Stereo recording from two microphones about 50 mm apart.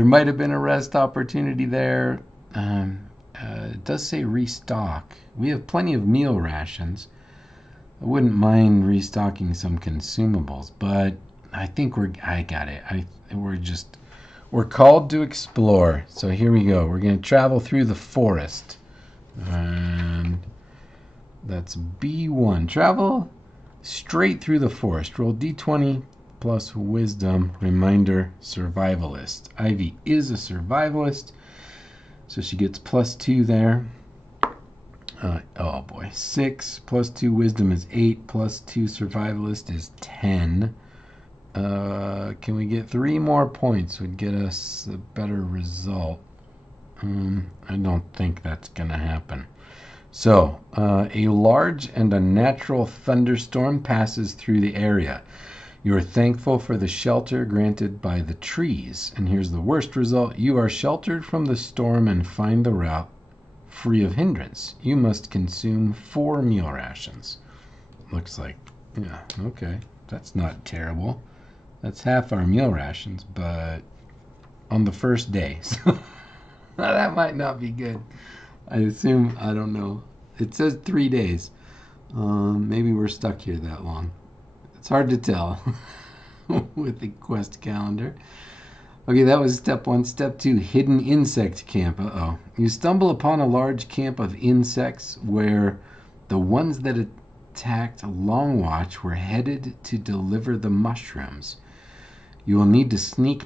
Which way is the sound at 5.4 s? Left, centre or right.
Centre.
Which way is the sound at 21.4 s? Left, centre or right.
Centre.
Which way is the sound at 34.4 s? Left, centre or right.
Right.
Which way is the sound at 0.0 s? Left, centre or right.
Centre.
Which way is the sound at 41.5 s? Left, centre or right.
Centre.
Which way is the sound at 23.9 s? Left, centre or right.
Centre.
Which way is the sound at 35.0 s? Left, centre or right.
Right.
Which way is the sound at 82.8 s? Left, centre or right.
Right.